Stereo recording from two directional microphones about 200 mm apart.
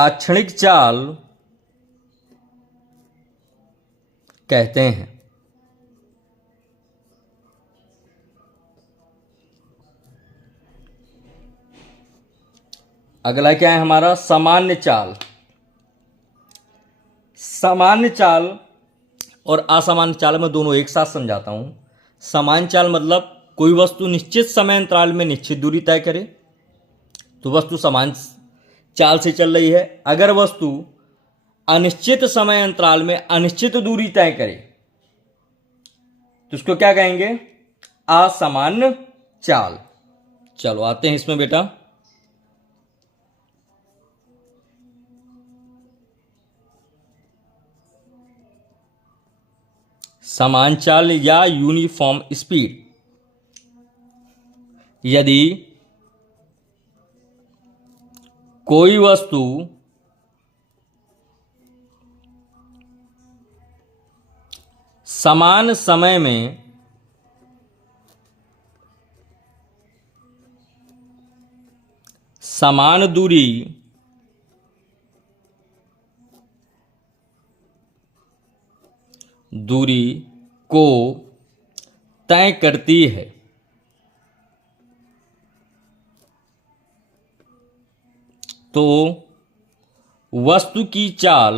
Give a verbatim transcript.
लाक्षणिक चाल कहते हैं। अगला क्या है हमारा? सामान्य चाल। सामान्य चाल और असामान्य चाल में दोनों एक साथ समझाता हूं। सामान्य चाल मतलब कोई वस्तु निश्चित समय अंतराल में निश्चित दूरी तय करे तो वस्तु सामान्य चाल से चल रही है। अगर वस्तु अनिश्चित समय अंतराल में अनिश्चित दूरी तय करे तो उसको क्या कहेंगे? असामान्य चाल। चलो आते हैं इसमें बेटा। समान चाल या यूनिफॉर्म स्पीड। यदि कोई वस्तु समान समय में समान दूरी दूरी को तय करती है तो वस्तु की चाल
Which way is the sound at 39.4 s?
15° right (ahead or behind).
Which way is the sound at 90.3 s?
30° right (ahead or behind).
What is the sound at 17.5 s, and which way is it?
Speech, 15° right (ahead or behind).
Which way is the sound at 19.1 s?
25° right (ahead or behind).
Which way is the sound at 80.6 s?
25° right (ahead or behind).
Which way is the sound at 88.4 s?
35° right (ahead or behind).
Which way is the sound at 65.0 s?
25° right (ahead or behind).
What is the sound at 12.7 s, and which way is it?
Clicking, 20° right (ahead or behind).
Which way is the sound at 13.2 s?
20° right (ahead or behind).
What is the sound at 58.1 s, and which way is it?
Speech, 30° right (ahead or behind).